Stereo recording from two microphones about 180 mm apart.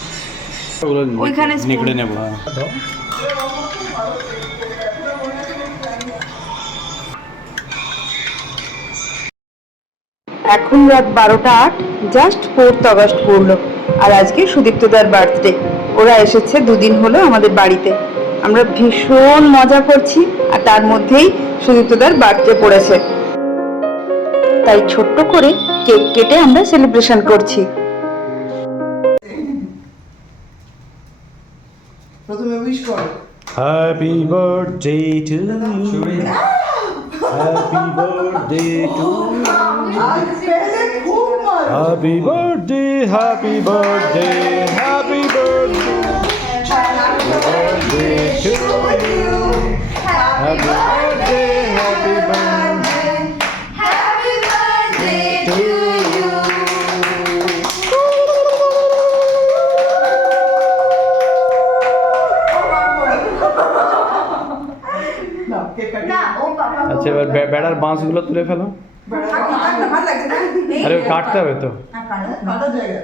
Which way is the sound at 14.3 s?
10° left (ahead or behind).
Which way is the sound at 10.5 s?
10° left (ahead or behind).